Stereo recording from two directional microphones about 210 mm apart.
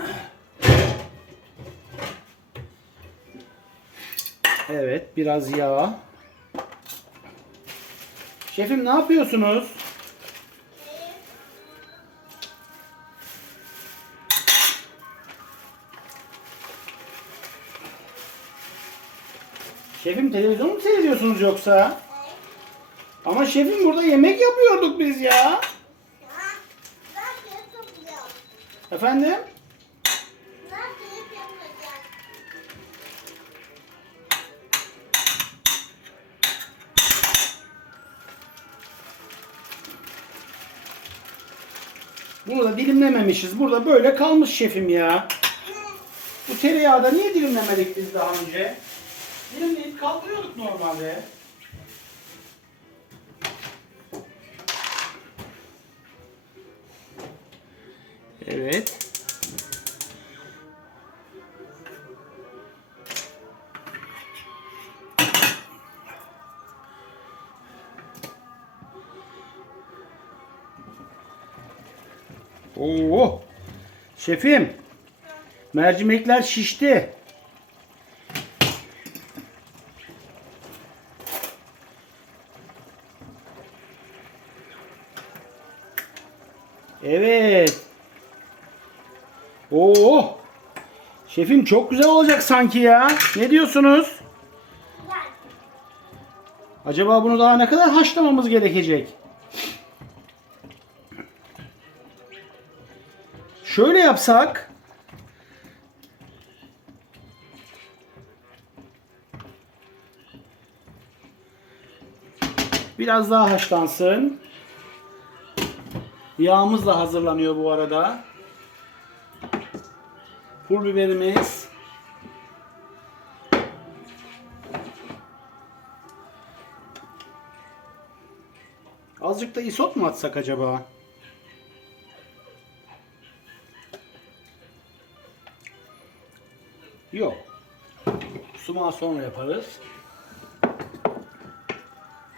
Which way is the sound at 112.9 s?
10° left (ahead or behind).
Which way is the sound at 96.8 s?
20° left (ahead or behind).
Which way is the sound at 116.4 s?
40° left (ahead or behind).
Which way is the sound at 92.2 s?
10° right (ahead or behind).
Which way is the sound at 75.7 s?
10° left (ahead or behind).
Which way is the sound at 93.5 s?
5° right (ahead or behind).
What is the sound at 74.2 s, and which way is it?
Speech, 15° left (ahead or behind).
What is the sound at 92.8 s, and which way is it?
Speech, 5° left (ahead or behind).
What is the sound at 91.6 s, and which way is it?
Speech, 35° right (ahead or behind).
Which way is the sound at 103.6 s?
20° left (ahead or behind).